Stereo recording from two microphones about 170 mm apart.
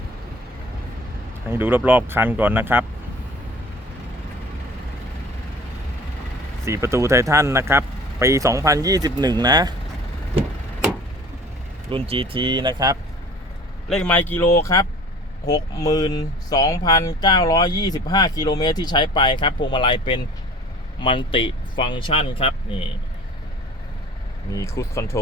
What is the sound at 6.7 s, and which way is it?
Speech, 15° right (ahead or behind).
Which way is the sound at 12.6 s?
25° right (ahead or behind).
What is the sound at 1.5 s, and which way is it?
Speech, 10° right (ahead or behind).